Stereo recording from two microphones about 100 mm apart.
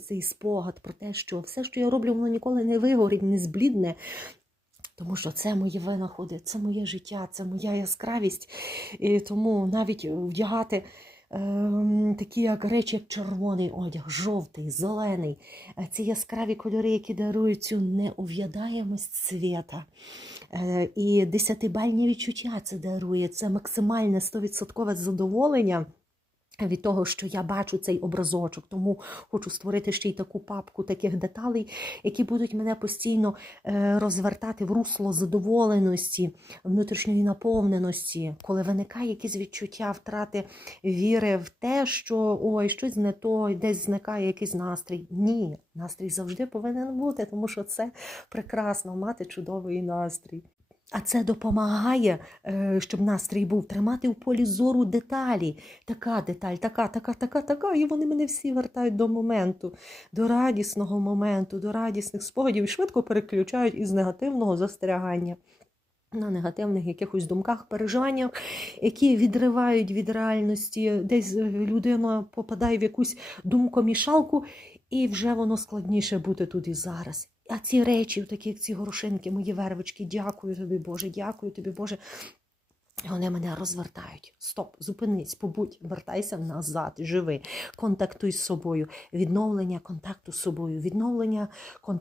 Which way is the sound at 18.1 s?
55° right (ahead or behind).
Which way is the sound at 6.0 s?
55° right (ahead or behind).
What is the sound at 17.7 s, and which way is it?
Speech, 45° right (ahead or behind).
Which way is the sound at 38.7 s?
15° right (ahead or behind).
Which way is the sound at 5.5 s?
30° right (ahead or behind).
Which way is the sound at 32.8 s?
60° right (ahead or behind).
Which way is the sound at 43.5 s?
15° right (ahead or behind).